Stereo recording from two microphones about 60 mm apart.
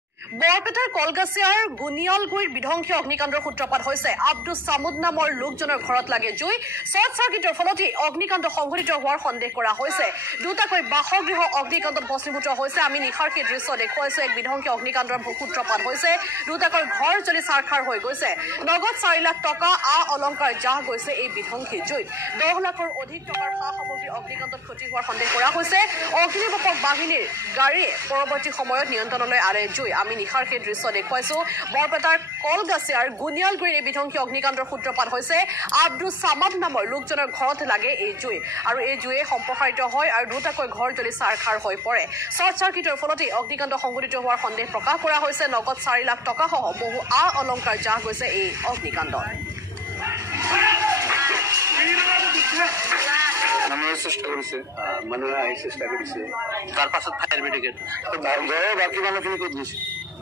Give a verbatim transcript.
বৰপেটাৰ কলগাছিয়াৰ গুনিয়ালগুৰিৰ বিধ্বংসী অগ্নিকাণ্ডৰ সূত্ৰপাত হৈছে আব্দুছ সামুদ নামৰ লোকজনৰ ঘৰত লাগে জুই শৰ্ট সাৰ্কিটৰ ফলত অগ্নিকাণ্ড সংঘটিত হোৱাৰ সন্দেহ কৰা হৈছে দুটাকৈ বাসগৃহ অগ্নিকাণ্ডত ভস্মীভূত হৈছে আমি নিশাৰ সেই দৃশ্য দেখুৱাইছো এক বিধ্বংসী অগ্নিকাণ্ডৰ সূত্ৰপাত হৈছে দুটাকৈ ঘৰ জ্বলি চাৰখাৰ হৈ গৈছে নগদ চাৰি লাখ টকা আ অলংকাৰ জাহ গৈছে এই বিধ্বংসী জুইত দহ লাখৰ অধিক টকাৰ সা সামগ্ৰী অগ্নিকাণ্ডত ক্ষতি হোৱাৰ সন্দেহ কৰা হৈছে অগ্নিনিৰ্বাপক বাহিনীৰ গাড়ীয়ে পৰৱৰ্তী সময়ত নিয়ন্ত্ৰণলৈ আনে জুই আমি নিশাৰ সেই দৃশ্য দেখুৱাইছো বৰপেটাৰ কলগাছিয়াৰ গুনিয়ালগুৰিৰ এই বিধ্বংসী অগ্নিকাণ্ডৰ সূত্ৰপাত হৈছে আব্দুছ সামাদ নামৰ লোকজনৰ ঘৰত লাগে এই জুই আৰু এই জুয়ে সম্প্ৰসাৰিত হয় আৰু দুটাকৈ ঘৰ জ্বলি চাৰখাৰ হৈ পৰে শৰ্ট সাৰ্কিটৰ ফলত অগ্নিকাণ্ড সংঘটিত হোৱাৰ সন্দেহ প্ৰকাশ কৰা হৈছে নগদ চাৰি লাখ টকা সহ বহু আ অলংকাৰ জাহ গৈছে এই অগ্নিকাণ্ডত মানুহে চেষ্টা কৰিছে মানুহে চেষ্টা কৰিছে তাৰ পাছত ফায়াৰ ব্ৰিগেড ঘৰৰ বাকী মানুহখিনি ক'ত গৈছে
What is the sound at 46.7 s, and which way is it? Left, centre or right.
Speech, right.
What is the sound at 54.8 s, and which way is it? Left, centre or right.
Speech, right.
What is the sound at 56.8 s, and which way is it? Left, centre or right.
Speech, right.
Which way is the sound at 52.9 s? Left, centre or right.
Right.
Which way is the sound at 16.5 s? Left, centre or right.
Right.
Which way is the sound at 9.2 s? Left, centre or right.
Right.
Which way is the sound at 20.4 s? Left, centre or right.
Right.